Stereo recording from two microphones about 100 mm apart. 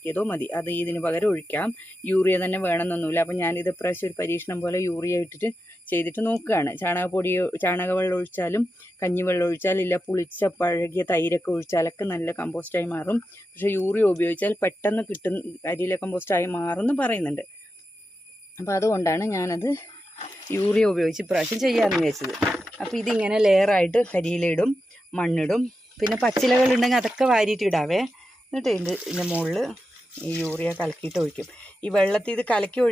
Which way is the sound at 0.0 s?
20° left (ahead or behind).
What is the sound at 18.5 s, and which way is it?
Speech, 30° left (ahead or behind).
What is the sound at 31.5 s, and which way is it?
A woman's voice, 10° left (ahead or behind).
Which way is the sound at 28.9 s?
5° right (ahead or behind).